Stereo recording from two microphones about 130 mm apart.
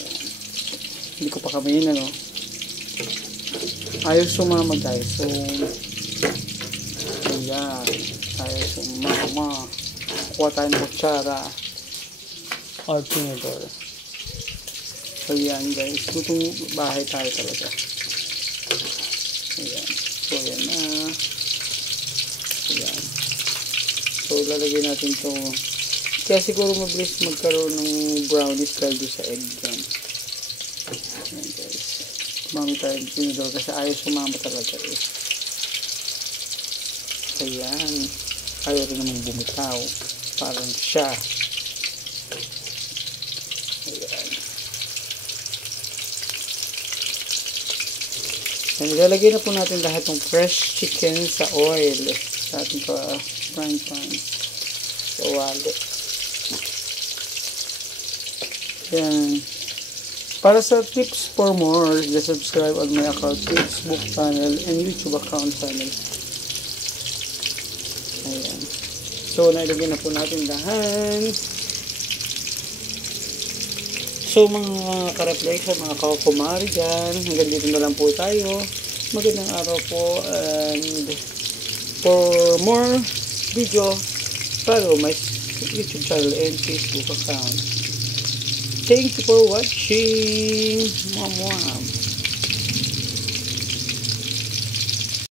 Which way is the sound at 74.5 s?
Centre (ahead or behind).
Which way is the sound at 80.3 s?
Centre (ahead or behind).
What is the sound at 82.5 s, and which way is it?
Frying, 5° right (ahead or behind).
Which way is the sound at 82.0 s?
10° left (ahead or behind).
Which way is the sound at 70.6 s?
30° left (ahead or behind).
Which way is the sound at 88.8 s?
5° left (ahead or behind).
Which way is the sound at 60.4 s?
25° left (ahead or behind).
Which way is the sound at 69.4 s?
30° left (ahead or behind).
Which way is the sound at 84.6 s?
10° left (ahead or behind).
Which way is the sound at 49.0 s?
15° left (ahead or behind).